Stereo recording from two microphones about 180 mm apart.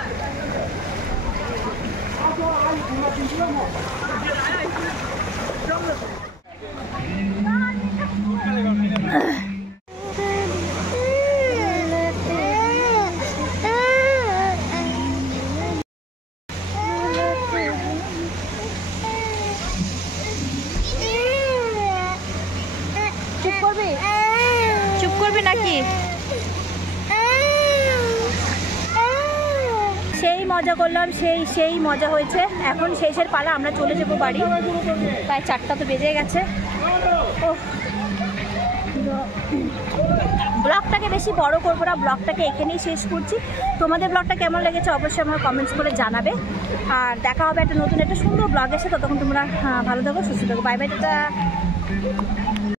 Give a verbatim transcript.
চুপ করবি নাকি? সেই মজা করলাম, সেই সেই মজা হয়েছে। এখন শেষের পালা, আমরা চলে যাবো বাড়ি। প্রায় চারটা তো বেজে গেছে। ও ব্লগটাকে বেশি বড় করবো না, ব্লগটাকে এখানেই শেষ করছি। তোমাদের ব্লগটা কেমন লেগেছে অবশ্যই আমার কমেন্টস করে জানাবে। আর দেখা হবে একটা নতুন একটা সুন্দর ব্লগ এসে। ততক্ষণ তোমরা ভালো থাকো, সুস্থ থাকো। Bye bye.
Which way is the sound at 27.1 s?
45° left (ahead or behind).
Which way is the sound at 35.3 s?
5° left (ahead or behind).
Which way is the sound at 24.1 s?
15° left (ahead or behind).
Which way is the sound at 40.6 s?
5° left (ahead or behind).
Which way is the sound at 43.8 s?
10° left (ahead or behind).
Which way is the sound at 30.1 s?
10° left (ahead or behind).